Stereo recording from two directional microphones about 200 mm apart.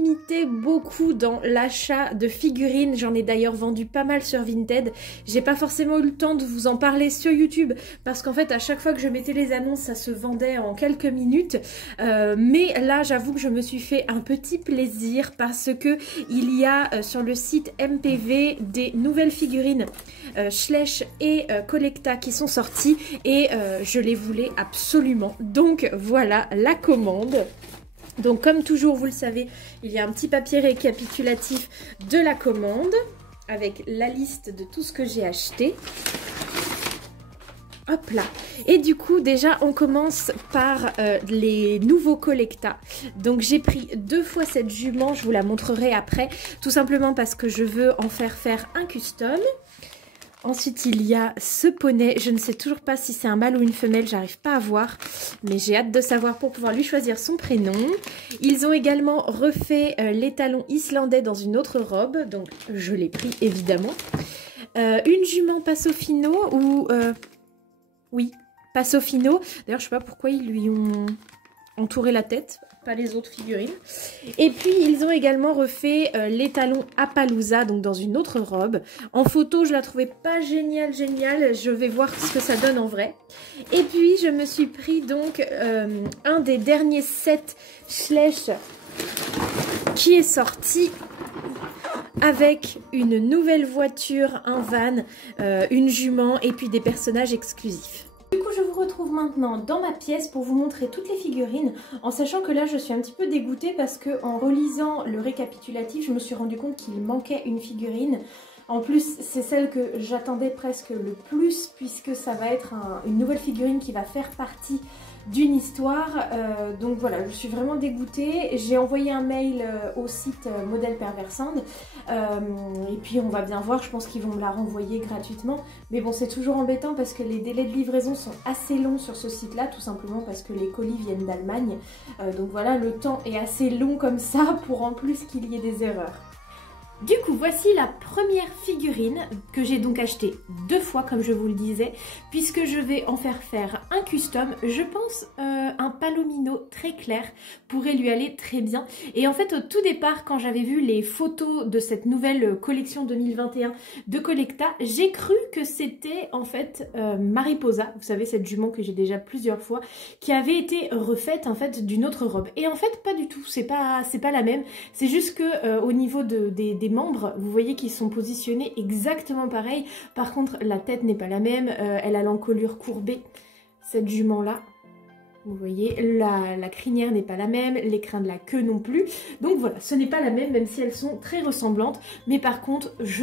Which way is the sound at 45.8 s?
50° right (ahead or behind).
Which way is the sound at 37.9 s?
55° right (ahead or behind).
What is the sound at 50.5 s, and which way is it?
A woman's voice, 45° right (ahead or behind).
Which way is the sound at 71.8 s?
55° right (ahead or behind).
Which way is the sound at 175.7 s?
35° left (ahead or behind).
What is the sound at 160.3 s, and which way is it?
A woman's voice, 35° left (ahead or behind).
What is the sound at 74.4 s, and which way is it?
Speech, 35° right (ahead or behind).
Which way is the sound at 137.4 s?
40° left (ahead or behind).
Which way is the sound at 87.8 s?
40° right (ahead or behind).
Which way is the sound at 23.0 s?
50° right (ahead or behind).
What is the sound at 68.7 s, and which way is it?
Speech, 45° right (ahead or behind).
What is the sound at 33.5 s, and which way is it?
Speech, 55° right (ahead or behind).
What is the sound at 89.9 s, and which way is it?
Speech, 55° right (ahead or behind).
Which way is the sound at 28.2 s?
35° right (ahead or behind).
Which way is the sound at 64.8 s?
40° right (ahead or behind).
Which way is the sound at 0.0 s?
40° right (ahead or behind).